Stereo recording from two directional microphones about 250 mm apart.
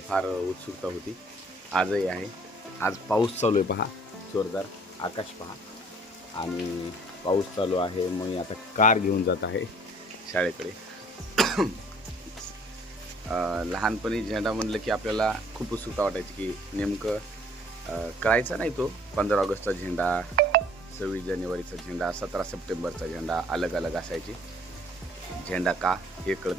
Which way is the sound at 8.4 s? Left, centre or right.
Left.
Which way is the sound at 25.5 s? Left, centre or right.
Centre.